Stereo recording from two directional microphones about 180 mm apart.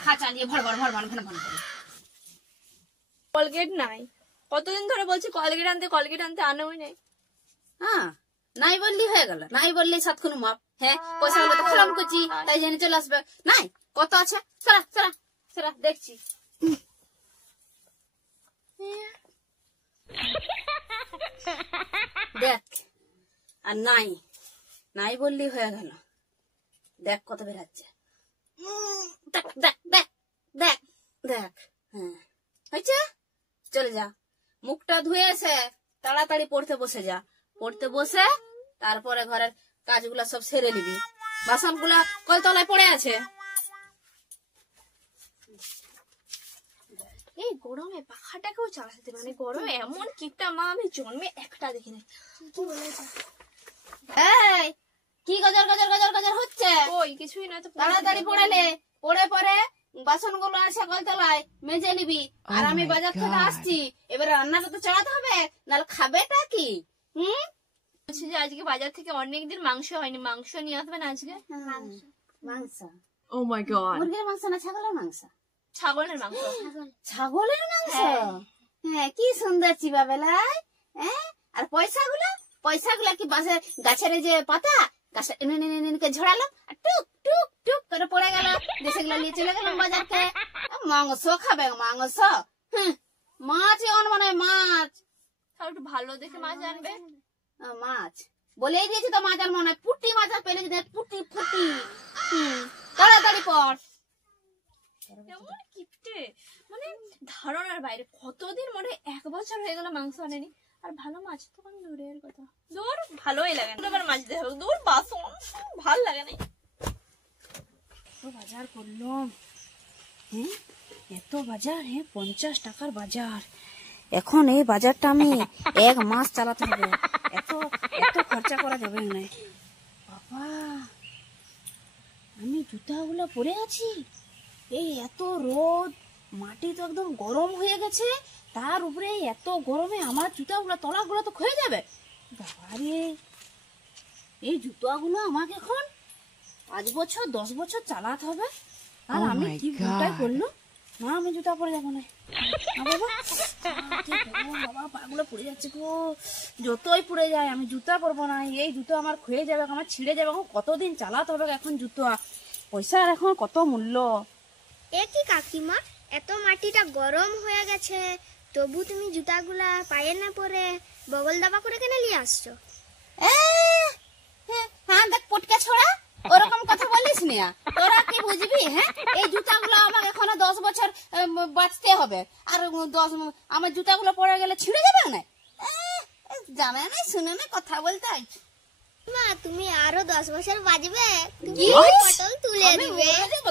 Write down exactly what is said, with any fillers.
খাঁচা দিয়ে ভর ভর ভর ভর ভর ভর করে। কলগেট নাই, কতদিন ধরে বলছি কলগেট আনতে কলগেট আনতে, আনোই নাই। হ্যাঁ নাই বললি হয়ে গেল, নাই বললি সাতক্ষণ মাপ। হ্যাঁ পয়সা গুলো তো খরচ করছি, তাই জেনে চলে আসবে। নাই কত আছে, সরা সরা সরা দেখছি। দেখ আর নাই নাই বললি হয়ে গেল। দেখ কত বেরাচ্ছে, দেখ দেখ দেখ দেখ দেখ। হ্যাঁ হয়েছে, চলে যা, মুখটা ধুয়ে এসে তাড়াতাড়ি পড়তে বসে যা। পড়তে বসে তারপরে ঘরের কাজগুলা সব সেরে নিবি। বাসন গুলা কলতলায় পড়ে আছে। এই গরমে পাখাটাকেও চালাতে, মানে গরমে এমন কিপটা মা আমি জন্মে একটা দেখি নাই। এই কি গজর গজর গজর গজর হচ্ছে? ওই কিছুই না তো, তাড়াতাড়ি পড়েলে পড়ে পরে বাসন গুলো আছে কলতলায় মেজে নিবি। আর আমি বাজার থেকে আসছি, এবার রান্নাটা তো চালাতে হবে, নাহলে খাবেটা কি? হুম বলছি যে আজকে বাজার থেকে অনেকদিন মাংস হয়নি, মাংস নিয়ে আসবেন আজকে। মাংস? ও মাই গড, মুরগির মাংস না ছাগলের মাংস? ছাগলের মাংস। ছাগলের মাংস? হ্যাঁ কি সুন্দর চিবা বেলায়। হ্যাঁ আর পয়সা গুলা, পয়সা গুলা কি বাসের গাছের যে পাতা, গাছের এনে এনে ঝোড়ালো আর টুক টুক টুক করে পড়ে গেল, সেগুলো নিয়ে চলে গেলাম বাজারকে। মাংস খাবে মাংস? হ্যাঁ মাছ এমন মনে হয় মাছ, একটু ভালো দেখে মাছ আনবে। মাছ বলেই দিয়েছি তো, মাছ আর মনে হয় পুটি মাছ আর পেলে যদি পুটি ফুটি। তাড়াতাড়ি পড়। কেমন কিপটে, মানে ধারণার বাইরে। কতদিন মনে এক বছর হয়ে গেল মাংস আনেনি, আর ভালো মাছ তো কোন দূরের কথা, দূর ভালোই লাগে না। এবার মাছ দিতে হবে, দূর বাসন ভাল লাগে না। বাজার করলাম, হ্যাঁ এত বাজার, হ্যাঁ পঞ্চাশ টাকার বাজার। এখন এই বাজারটা আমি এক মাস চালাতে হবে, এত এত খরচা করা যাবে না। বাবা আমি জুতাগুলো পরে আছি, এই এত রোদ, মাটি তো একদম গরম হয়ে গেছে, তার উপরে এত গরমে আমার জুতাগুলো তলাগুলো তো ক্ষয়ে যাবে। বাবারে এই জুতাগুলো আমাকে এখন পাঁচ বছর দশ বছর চালাতে হবে, আর আমি কি ভুলটাই করলো না, আমি জুতা পরে যাবো না। বাবা পাগুলো পড়ে যাচ্ছে গো, যতই পড়ে যায় আমি জুতা পরবো না। এই জুতো আমার ক্ষয়ে যাবে, আমার ছিঁড়ে যাবে, এখন কতদিন চালাতে হবে এখন জুতো। পয়সার এখন কত মূল্য। এ কি কাকিমা, এত মাটিটা গরম হয়ে গেছে, তবু তুমি জুতাগুলা পায়ে না পরে বগল দাবা করে কেন নিয়ে আসছো? হ্যাঁ দেখ পটকা ছোড়া, ওরকম কথা বলিস না, তোরা কি বুঝবি? হ্যাঁ এই জুতাগুলো আমাকে এখনো দশ বছর বাঁচতে হবে, আর দশ আমার জুতাগুলো পরে গেলে ছিঁড়ে যাবে না। জানে না শুনে না কথা বলতে। মা তুমি আরো দশ বছর বাজবে, তুমি পটল তুলে দিবে।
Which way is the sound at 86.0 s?
15° left (ahead or behind).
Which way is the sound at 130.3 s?
10° left (ahead or behind).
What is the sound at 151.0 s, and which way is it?
A woman's voice, 10° left (ahead or behind).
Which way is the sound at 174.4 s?
25° left (ahead or behind).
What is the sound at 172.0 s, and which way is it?
Speech, 35° right (ahead or behind).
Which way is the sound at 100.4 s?
15° left (ahead or behind).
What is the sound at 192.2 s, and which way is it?
A child's voice, 25° right (ahead or behind).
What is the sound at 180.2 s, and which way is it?
A child's voice, 20° left (ahead or behind).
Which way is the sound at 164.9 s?
35° right (ahead or behind).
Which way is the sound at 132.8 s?
10° left (ahead or behind).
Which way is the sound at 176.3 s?
15° left (ahead or behind).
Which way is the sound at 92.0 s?
15° left (ahead or behind).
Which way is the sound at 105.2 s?
5° right (ahead or behind).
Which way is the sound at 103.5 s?
20° left (ahead or behind).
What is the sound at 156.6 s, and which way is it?
A woman's voice, 10° left (ahead or behind).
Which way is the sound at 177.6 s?
Centre (ahead or behind).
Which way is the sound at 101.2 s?
Centre (ahead or behind).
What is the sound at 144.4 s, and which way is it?
A woman's voice, 5° left (ahead or behind).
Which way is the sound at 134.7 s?
10° left (ahead or behind).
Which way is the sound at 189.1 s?
35° right (ahead or behind).